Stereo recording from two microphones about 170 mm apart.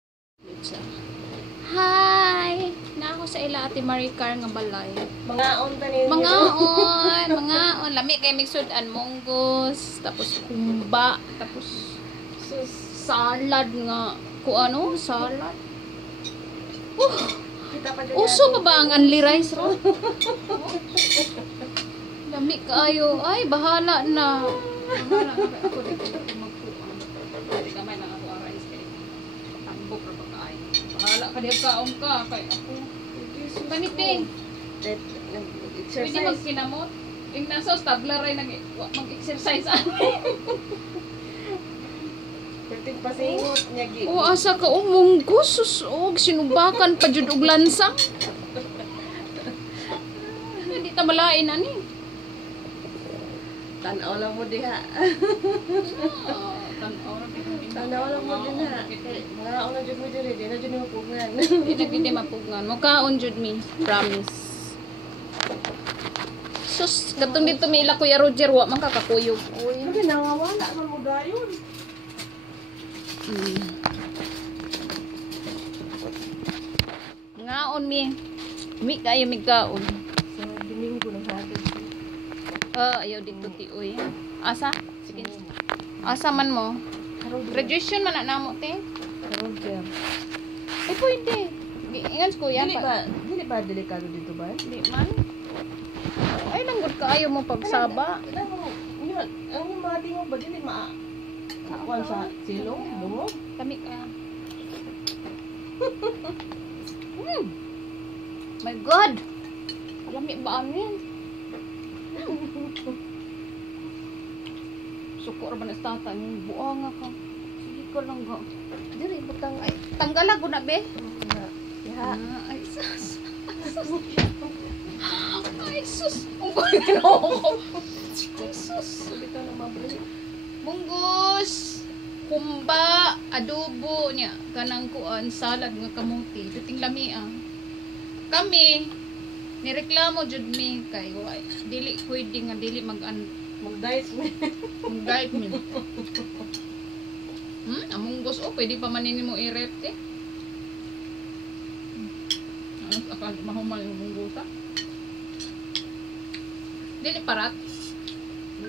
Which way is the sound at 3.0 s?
Centre (ahead or behind).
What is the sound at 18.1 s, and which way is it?
Speech, centre (ahead or behind).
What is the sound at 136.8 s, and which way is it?
Speech, centre (ahead or behind).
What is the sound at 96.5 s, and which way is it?
Speech, 20° left (ahead or behind).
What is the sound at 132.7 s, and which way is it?
A woman's voice, 5° right (ahead or behind).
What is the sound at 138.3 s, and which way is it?
Speech, centre (ahead or behind).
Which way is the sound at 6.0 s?
Centre (ahead or behind).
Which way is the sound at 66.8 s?
5° left (ahead or behind).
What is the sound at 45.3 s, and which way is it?
A woman's voice, centre (ahead or behind).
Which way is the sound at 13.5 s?
Centre (ahead or behind).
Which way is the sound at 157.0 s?
Centre (ahead or behind).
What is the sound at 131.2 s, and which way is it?
A woman's voice, centre (ahead or behind).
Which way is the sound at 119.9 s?
15° left (ahead or behind).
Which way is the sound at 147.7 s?
Centre (ahead or behind).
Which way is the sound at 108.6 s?
15° left (ahead or behind).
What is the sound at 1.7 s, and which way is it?
Child singing, 5° right (ahead or behind).